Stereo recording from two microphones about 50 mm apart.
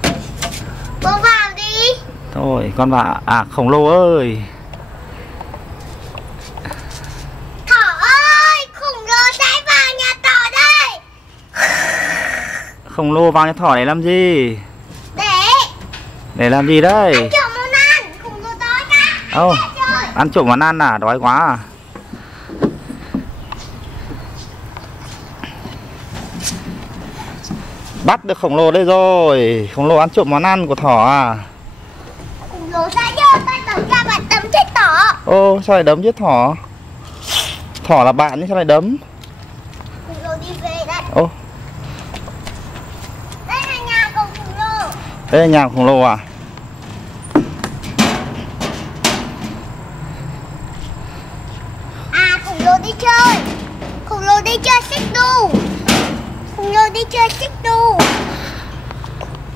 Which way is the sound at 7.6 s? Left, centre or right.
Centre.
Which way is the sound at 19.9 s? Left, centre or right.
Right.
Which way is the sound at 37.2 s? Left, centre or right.
Centre.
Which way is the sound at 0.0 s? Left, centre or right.
Centre.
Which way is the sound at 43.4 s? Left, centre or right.
Centre.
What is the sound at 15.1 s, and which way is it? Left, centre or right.
Babbling, centre.